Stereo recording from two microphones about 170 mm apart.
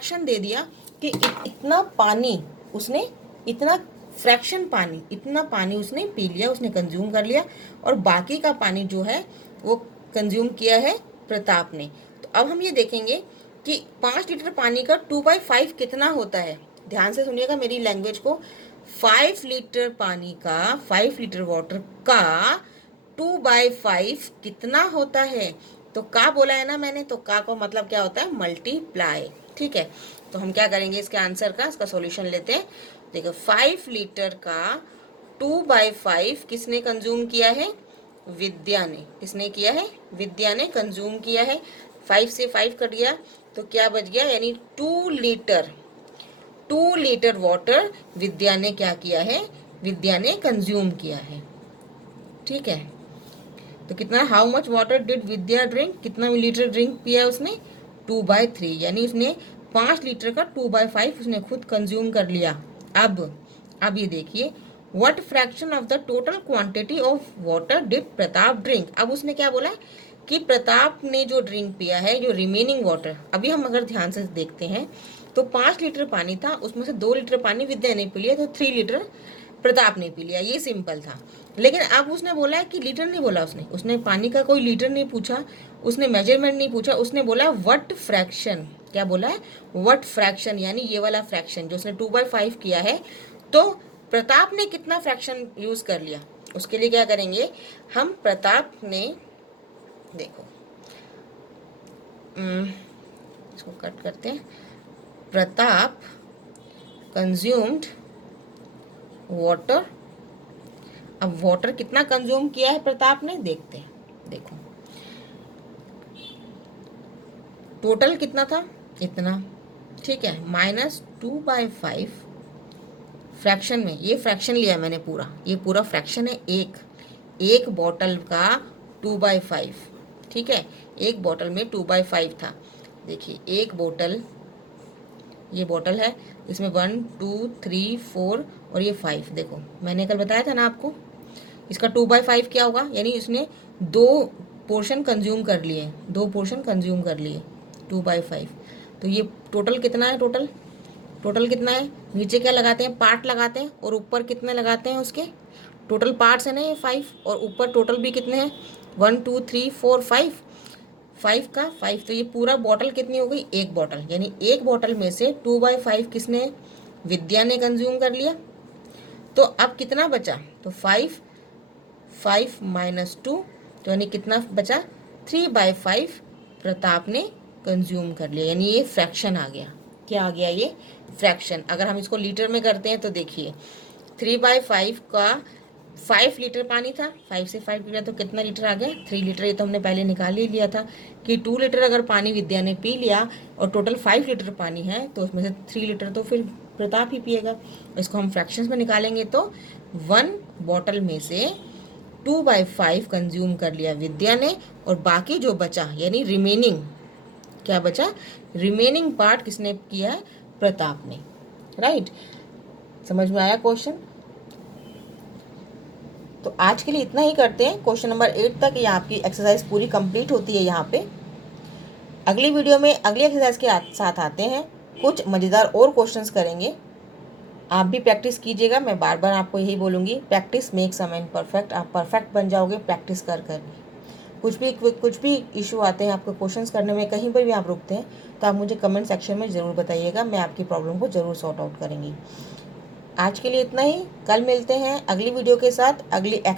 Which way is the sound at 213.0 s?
30° right (ahead or behind).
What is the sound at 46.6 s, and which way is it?
A woman's voice, 65° right (ahead or behind).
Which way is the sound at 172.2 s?
65° right (ahead or behind).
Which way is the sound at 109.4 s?
60° right (ahead or behind).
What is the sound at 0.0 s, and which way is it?
Speech, 60° right (ahead or behind).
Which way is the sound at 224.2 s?
20° right (ahead or behind).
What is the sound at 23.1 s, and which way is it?
A woman's voice, 65° right (ahead or behind).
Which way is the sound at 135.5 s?
65° right (ahead or behind).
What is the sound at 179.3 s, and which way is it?
A woman's voice, 50° right (ahead or behind).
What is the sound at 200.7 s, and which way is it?
A woman's voice, 55° right (ahead or behind).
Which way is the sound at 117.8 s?
70° right (ahead or behind).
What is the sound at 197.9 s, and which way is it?
A woman's voice, 55° right (ahead or behind).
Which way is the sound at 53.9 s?
65° right (ahead or behind).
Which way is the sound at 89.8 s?
65° right (ahead or behind).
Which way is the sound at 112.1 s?
45° right (ahead or behind).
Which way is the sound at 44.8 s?
60° right (ahead or behind).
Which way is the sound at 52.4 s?
60° right (ahead or behind).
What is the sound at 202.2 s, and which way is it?
A woman's voice, 60° right (ahead or behind).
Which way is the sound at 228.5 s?
25° right (ahead or behind).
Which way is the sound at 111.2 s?
65° right (ahead or behind).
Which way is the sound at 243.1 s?
25° right (ahead or behind).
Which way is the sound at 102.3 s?
70° right (ahead or behind).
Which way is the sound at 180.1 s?
40° right (ahead or behind).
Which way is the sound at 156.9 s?
65° right (ahead or behind).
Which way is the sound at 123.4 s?
60° right (ahead or behind).